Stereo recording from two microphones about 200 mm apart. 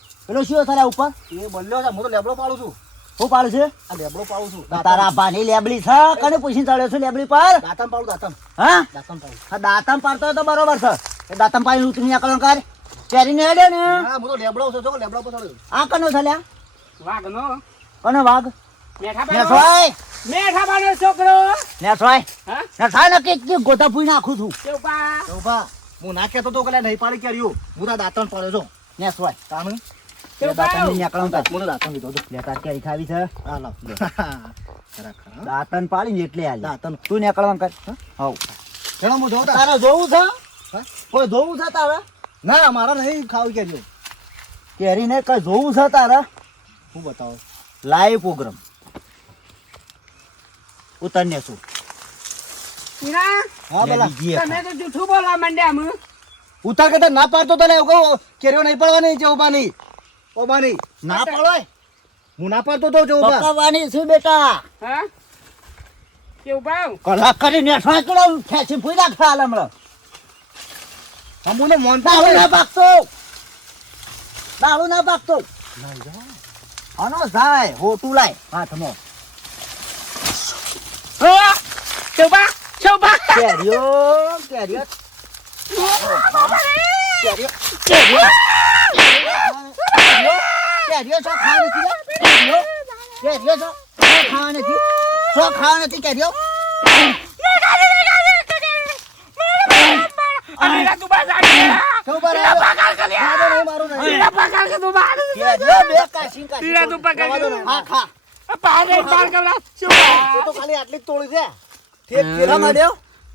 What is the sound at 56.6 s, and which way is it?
A man's voice, 20° right (ahead or behind).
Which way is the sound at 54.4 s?
5° left (ahead or behind).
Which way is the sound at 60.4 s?
55° right (ahead or behind).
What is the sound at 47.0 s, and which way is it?
Speech, 50° right (ahead or behind).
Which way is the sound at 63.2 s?
35° right (ahead or behind).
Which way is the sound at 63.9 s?
15° right (ahead or behind).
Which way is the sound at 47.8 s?
5° right (ahead or behind).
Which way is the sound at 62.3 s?
55° right (ahead or behind).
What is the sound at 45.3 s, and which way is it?
Speech, 15° right (ahead or behind).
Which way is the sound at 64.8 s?
Centre (ahead or behind).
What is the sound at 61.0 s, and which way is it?
A man's voice, 35° right (ahead or behind).